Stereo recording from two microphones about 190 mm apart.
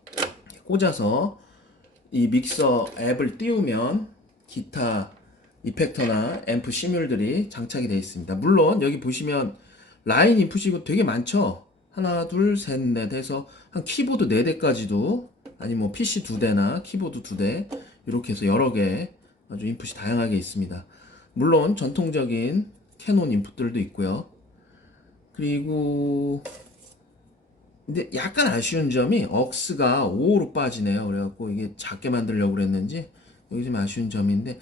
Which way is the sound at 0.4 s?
70° left (ahead or behind).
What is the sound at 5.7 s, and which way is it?
Speech, 60° left (ahead or behind).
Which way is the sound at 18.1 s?
60° left (ahead or behind).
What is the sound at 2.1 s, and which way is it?
Speech, 65° left (ahead or behind).